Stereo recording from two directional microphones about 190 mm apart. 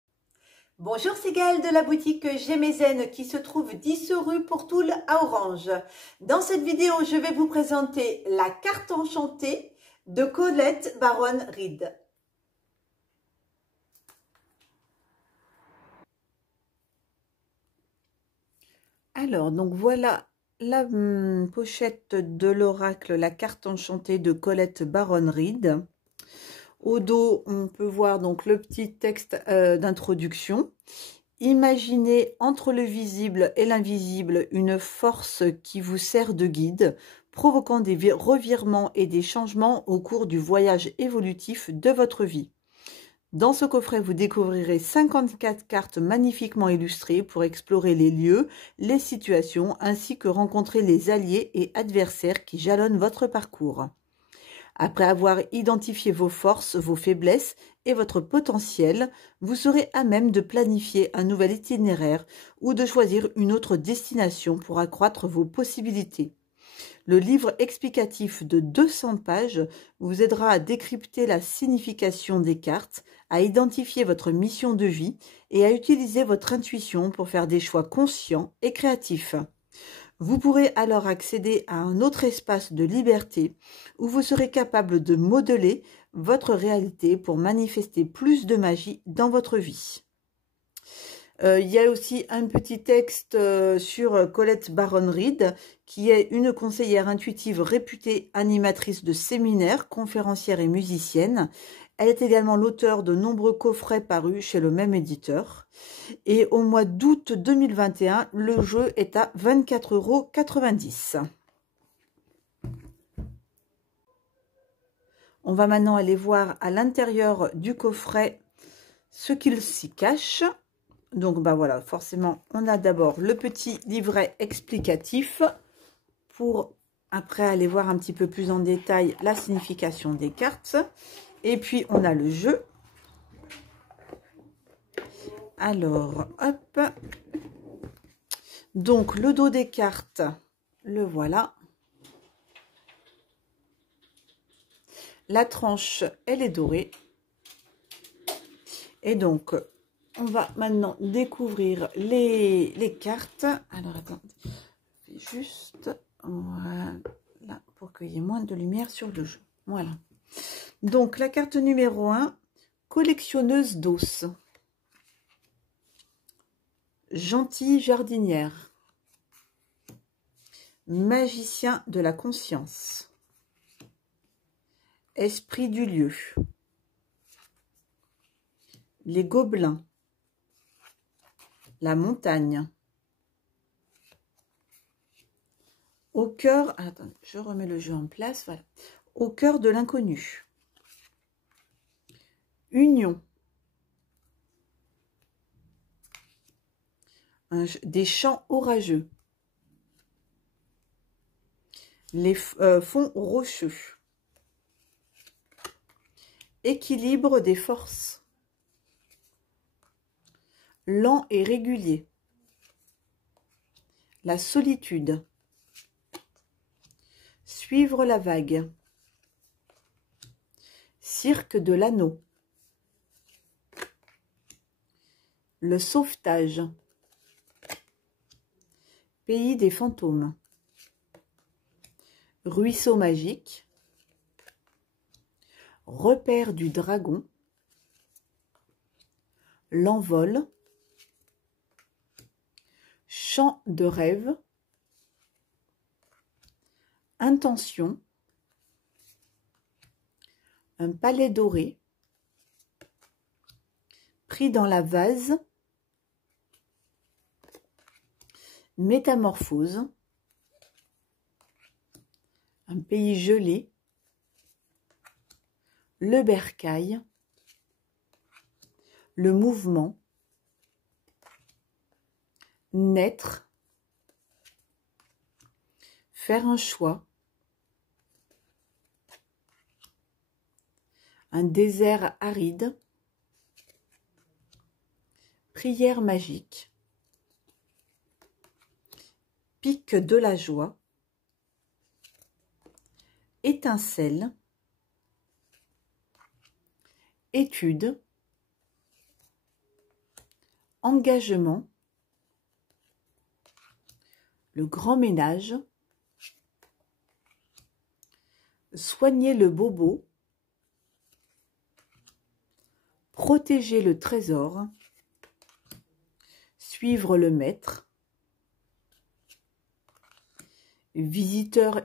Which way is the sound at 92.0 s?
45° left (ahead or behind).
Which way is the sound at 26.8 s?
55° left (ahead or behind).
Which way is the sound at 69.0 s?
50° left (ahead or behind).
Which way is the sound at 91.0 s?
50° left (ahead or behind).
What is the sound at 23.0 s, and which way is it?
Speech, 55° left (ahead or behind).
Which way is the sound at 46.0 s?
55° left (ahead or behind).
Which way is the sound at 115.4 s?
50° left (ahead or behind).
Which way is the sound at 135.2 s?
50° left (ahead or behind).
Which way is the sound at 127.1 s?
45° left (ahead or behind).